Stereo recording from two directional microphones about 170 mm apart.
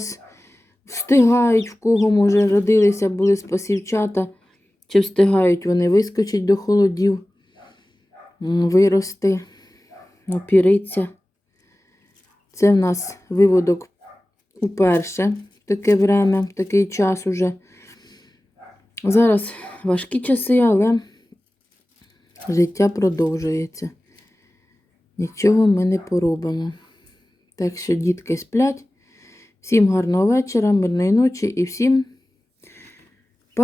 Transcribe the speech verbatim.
встигають, в кого, може, родилися, були спасівчата, чи встигають вони вискочить до холодів, вирости, опіриться. Це в нас виводок уперше, таке время, такий час уже. Зараз важкі часи, але життя продовжується. Нічого ми не поробимо. Так що дітки сплять. Всім гарного вечора, мирної ночі і всім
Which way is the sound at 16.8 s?
15° left (ahead or behind).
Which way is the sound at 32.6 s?
15° left (ahead or behind).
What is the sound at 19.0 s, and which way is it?
Speech, 15° left (ahead or behind).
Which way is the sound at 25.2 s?
15° left (ahead or behind).